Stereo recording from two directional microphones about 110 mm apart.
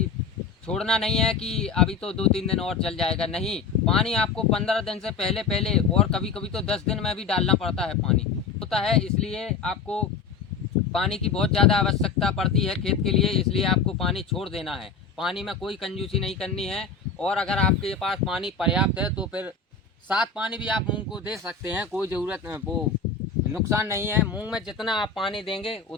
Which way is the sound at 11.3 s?
5° left (ahead or behind).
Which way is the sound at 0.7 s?
5° left (ahead or behind).